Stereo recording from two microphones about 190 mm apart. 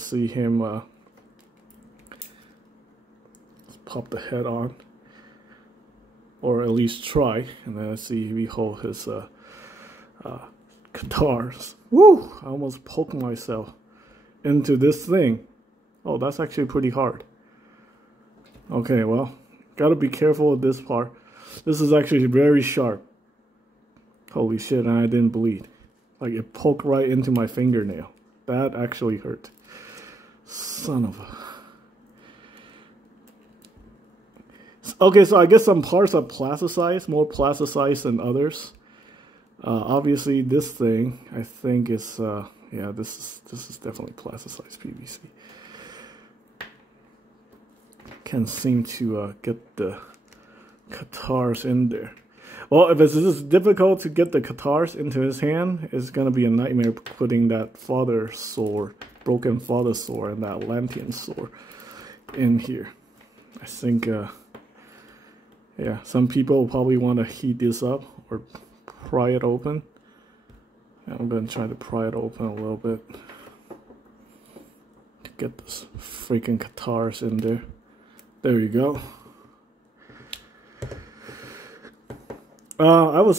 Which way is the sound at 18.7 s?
20° right (ahead or behind).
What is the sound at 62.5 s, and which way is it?
Speech, 20° right (ahead or behind).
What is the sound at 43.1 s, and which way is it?
Speech, 45° right (ahead or behind).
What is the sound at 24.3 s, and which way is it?
Speech, 15° right (ahead or behind).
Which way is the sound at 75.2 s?
25° right (ahead or behind).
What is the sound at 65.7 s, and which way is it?
Speech, 20° right (ahead or behind).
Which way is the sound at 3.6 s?
25° right (ahead or behind).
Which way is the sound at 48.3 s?
20° right (ahead or behind).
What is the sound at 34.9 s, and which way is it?
Speech, 20° right (ahead or behind).